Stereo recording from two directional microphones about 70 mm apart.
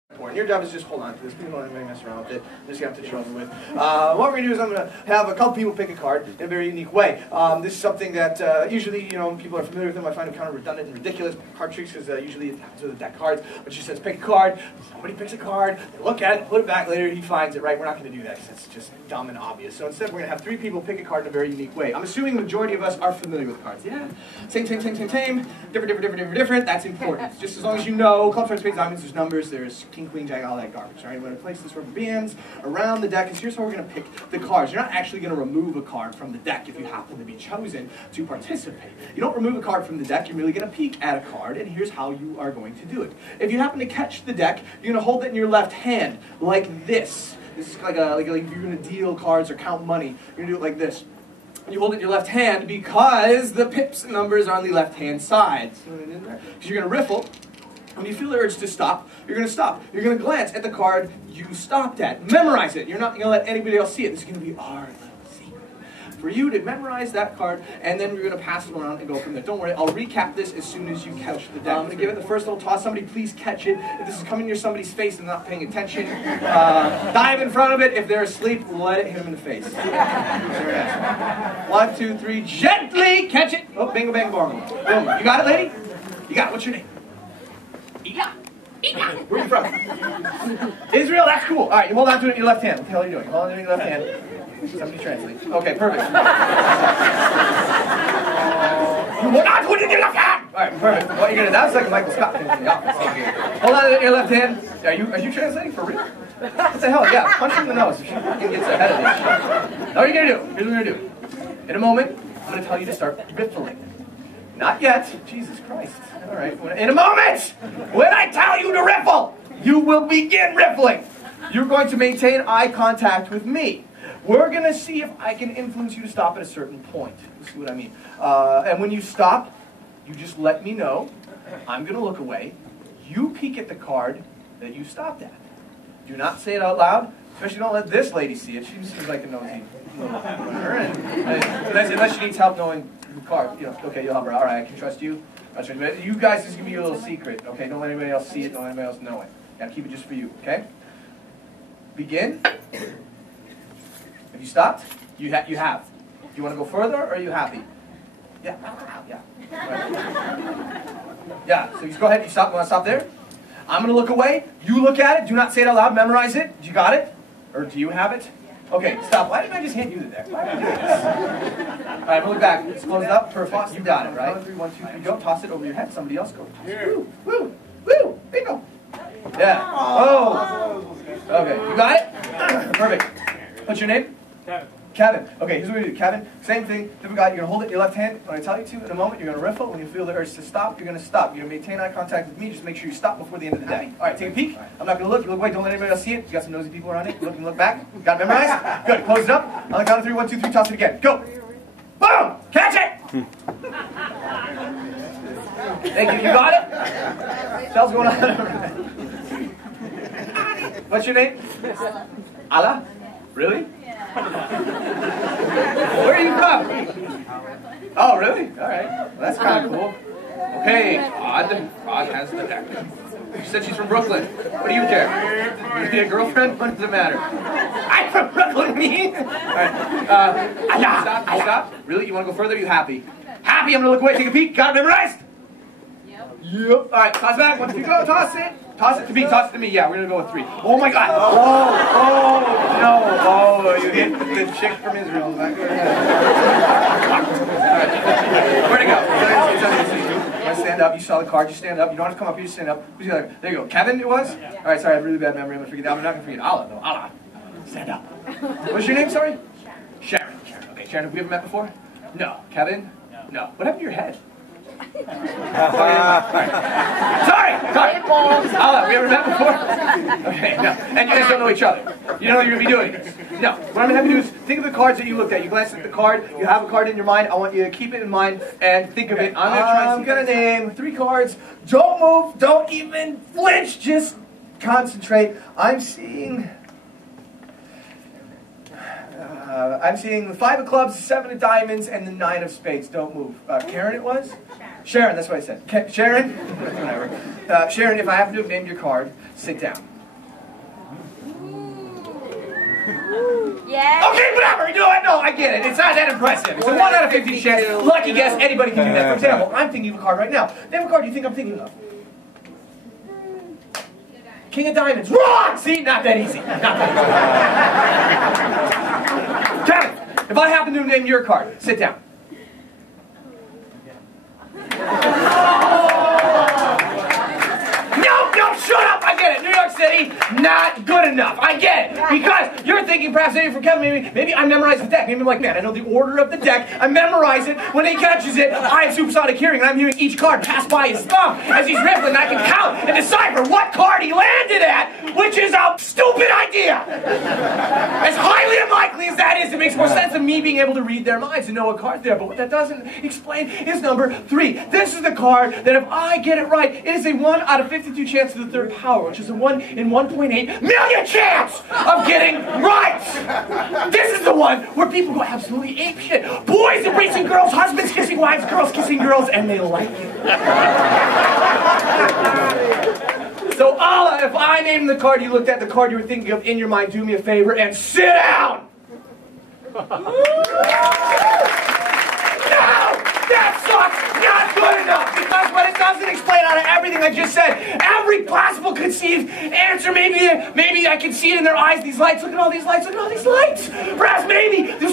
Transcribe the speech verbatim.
And your job is just hold on to this. People don't really mess around with it. Just have to trouble with. Uh, what we're going to do is I'm going to have a couple people pick a card in a very unique way. Um, this is something that uh, usually, you know, people are familiar with them. I find them kind of redundant and ridiculous card tricks because uh, usually it happens with the deck cards. But she says pick a card. Somebody picks a card. They look at it, put it back later. He finds it. Right? We're not going to do that because it's just dumb and obvious. So instead, we're going to have three people pick a card in a very unique way. I'm assuming the majority of us are familiar with cards. Yeah. Same, same, same, same, same. Different, different, different, different, different. That's important. Just as long as you know, clubs, hearts, spades, diamonds. There's numbers. There's king, queen, jack, all that garbage. All right, we're going to place this rubber bands around the deck, and here's how we're going to pick the cards. You're not actually going to remove a card from the deck if you happen to be chosen to participate. You don't remove a card from the deck, you're merely going to peek at a card, and here's how you are going to do it. If you happen to catch the deck, you're going to hold it in your left hand, like this. This is like, a, like, like if you're going to deal cards or count money, you're going to do it like this. You hold it in your left hand because the pips numbers are on the left-hand side. Because you're going to riffle. When you feel the urge to stop, you're going to stop. You're going to glance at the card you stopped at. Memorize it. You're not going to let anybody else see it. This is going to be our little secret for you to memorize that card, and then we're going to pass it around and go from there. Don't worry, I'll recap this as soon as you catch the deck. I'm going to give it the first little toss. Somebody please catch it. If this is coming near somebody's face and not paying attention, uh, dive in front of it. If they're asleep, let it hit them in the face. One, two, three, gently catch it. Oh, bingo, bang, bong. Boom. You got it, lady? You got it. What's your name? Ega. Ega. Where are you from? Israel, that's cool. All right, you hold on to it in your left hand. What the hell are you doing? Hold on to it in your left hand. Somebody translate. Okay, perfect. You hold on to it in your left hand. All right, perfect. What are you gonna? That's like Michael Scott thing in the office. Okay. Hold on to it in your left hand. Are you are you translating for real? What the hell? Yeah, punch him in the nose if she gets ahead of this. Now what are you gonna do? Here's what we're gonna do. In a moment, I'm gonna tell you to start riffling. Not yet. Jesus Christ. All right. In a moment, when I tell you to riffle, you will begin riffling. You're going to maintain eye contact with me. We're going to see if I can influence you to stop at a certain point. You'll see what I mean. Uh, and when you stop, you just let me know. I'm going to look away. You peek at the card that you stopped at. Do not say it out loud. Especially don't let this lady see it. She seems like a nosy little runner. And, and unless she needs help knowing the card, you know, okay, you'll help her. All right, I can trust you. I'll trust you. You guys, this is gonna be your little secret. Okay, don't let anybody else see it. Don't let anybody else know it. Gotta keep it just for you. Okay. Begin. Have you stopped? You have. You have. Do you want to go further, or are you happy? Yeah. Yeah. Right. Yeah. So you go ahead. You stop. You want to stop there? I'm gonna look away. You look at it. Do not say it out loud. Memorize it. You got it? Or do you have it? Okay, stop. Why didn't I just hand you the deck? Why did I do this? All right, we'll look back. It's closed up. Perfect. You got it, right? One, three, one, two, three. Go. Toss it over your head. Somebody else go. Woo, woo, woo. Bingo. Yeah. Oh. Okay, you got it? Perfect. What's your name? Kevin. Kevin. Okay, here's what we're going to do. Kevin, same thing. Different guy. You're going to hold it in your left hand. When I tell you to, in a moment, you're going to riffle. When you feel the urge to stop, you're going to stop. You're going to maintain eye contact with me. Just make sure you stop before the end of the day. All right, take a peek. I'm not going to look. You look away. Don't let anybody else see it. You got some nosy people around it. You look and look back. Got it memorized? Good. Close it up. On the count of three. One, two, three. Toss it again. Go. Boom! Catch it! Thank you. You got it? What's going on? What's your name? Allah. Allah? Really? Yeah. Where are you from? Oh, really? All right. Well, that's kind of cool. Okay, Todd. Todd has the deck. She said she's from Brooklyn. What do you care? You need a girlfriend? What does it matter? I'm from Brooklyn, me! Alright, uh, stop, stop. Really? You want to go further? Are you happy? Happy! I'm going to look away, take a peek. Got it memorized? Yep. Yep. Alright, toss it back. One, two, go. Toss it. Toss it to me. Toss it to me. Yeah, we're going to go with three. Oh my god! Oh, oh, no. Oh, you hit the chick from Israel. Back there. Where'd it go? It's on the seat. Stand up. You saw the card. You stand up. You don't have to come up here. You stand up. Who's the other? There you go. Kevin, it was? Yeah. All right. Sorry, I have really bad memory. I'm gonna forget that. I'm not gonna forget Allah though. Allah. Stand up. What's your name? Sorry. Sharon. Sharon. Okay. Sharon. Have we ever met before? No. Kevin? No. No. What happened to your head? uh, right. Sorry. Sorry. Allah. We ever met before? Okay. No. And you guys don't know each other. You don't know you're gonna be doing this. No. What I'm gonna have you do is think of the cards that you looked at. You glance at the card. You have a card in your mind. I want you to keep it in mind and think of it. I'm gonna try. I'm gonna name three cards. Don't move. Don't even flinch. Just concentrate. I'm seeing. Uh, I'm seeing the five of clubs, the seven of diamonds, and the nine of spades. Don't move. Uh, Karen, it was? Sharon. Sharon, that's what I said. Ke Sharon? Whatever. Uh, Sharon, if I happen to have named your card, sit down. Yeah. Okay, whatever. You know what? No, I get it. It's not that impressive. It's a one out of fifty chance. Lucky guess. Anybody can do that. For example, I'm thinking of a card right now. Name a card you think I'm thinking of. King of Diamonds. Wrong! See? Not that easy. Not that easy. Kevin, if I happen to name your card, sit down. No, no, shut up! I get it. New York City, not good enough. I get it. Because you're thinking perhaps maybe for Kevin, maybe, maybe I memorized the deck. Maybe I'm like, man, I know the order of the deck. I memorize it. When he catches it, I have supersonic hearing, and I'm hearing each card pass by his thumb as he's rippling. I can count and decipher what card he landed at, which is a stupid idea. As highly unlikely as that is, it makes more sense than me being able to read their minds and know what card's there. But what that doesn't explain is number three. This is the card that if I get it right, it is a one out of fifty-two chance to the third power, which is a one in one point eight million chance of getting right. This is the one where people go absolutely apeshit. Boys embracing girls, husbands kissing wives, girls kissing girls, and they like it. So Allah, if I named the card you looked at, the card you were thinking of in your mind, do me a favor and sit down. No! That sucks! Not good enough! Because what it doesn't explain out of everything I just said, every possible conceived answer, maybe maybe I can see it in their eyes, these lights, look at all these lights, look at all these lights! Perhaps maybe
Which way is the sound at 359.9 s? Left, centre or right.
Centre.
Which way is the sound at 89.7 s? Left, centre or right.
Left.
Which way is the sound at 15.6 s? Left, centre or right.
Centre.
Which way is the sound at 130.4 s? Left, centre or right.
Right.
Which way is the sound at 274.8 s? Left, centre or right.
Right.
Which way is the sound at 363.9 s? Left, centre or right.
Centre.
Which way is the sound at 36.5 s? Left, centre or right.
Centre.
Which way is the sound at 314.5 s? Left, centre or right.
Centre.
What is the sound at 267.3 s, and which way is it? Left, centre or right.
A man's voice, right.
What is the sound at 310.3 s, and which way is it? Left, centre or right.
A man's voice, centre.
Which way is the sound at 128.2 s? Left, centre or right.
Centre.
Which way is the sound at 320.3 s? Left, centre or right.
Right.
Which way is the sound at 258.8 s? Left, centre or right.
Centre.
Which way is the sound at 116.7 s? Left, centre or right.
Centre.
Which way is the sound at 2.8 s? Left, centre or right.
Right.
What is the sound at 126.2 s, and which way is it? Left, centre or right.
A man's voice, centre.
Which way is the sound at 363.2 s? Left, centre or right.
Centre.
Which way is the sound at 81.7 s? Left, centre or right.
Centre.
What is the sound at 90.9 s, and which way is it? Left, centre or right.
A man's voice, right.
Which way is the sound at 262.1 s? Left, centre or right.
Right.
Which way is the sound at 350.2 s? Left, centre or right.
Centre.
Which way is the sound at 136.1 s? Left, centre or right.
Right.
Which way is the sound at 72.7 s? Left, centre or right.
Centre.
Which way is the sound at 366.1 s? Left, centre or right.
Right.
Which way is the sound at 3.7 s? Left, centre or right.
Centre.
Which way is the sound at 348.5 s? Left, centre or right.
Centre.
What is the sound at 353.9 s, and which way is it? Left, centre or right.
Speech, right.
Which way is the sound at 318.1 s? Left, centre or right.
Left.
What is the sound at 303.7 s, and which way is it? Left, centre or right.
A man's voice, right.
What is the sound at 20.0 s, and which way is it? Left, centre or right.
A man's voice, centre.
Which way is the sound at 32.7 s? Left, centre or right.
Centre.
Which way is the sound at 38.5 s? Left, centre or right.
Centre.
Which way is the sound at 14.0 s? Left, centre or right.
Centre.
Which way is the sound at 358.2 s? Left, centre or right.
Centre.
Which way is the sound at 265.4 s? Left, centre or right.
Left.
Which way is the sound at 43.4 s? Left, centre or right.
Centre.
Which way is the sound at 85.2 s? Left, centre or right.
Centre.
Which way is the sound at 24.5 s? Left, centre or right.
Centre.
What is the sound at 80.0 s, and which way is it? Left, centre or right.
Speech, left.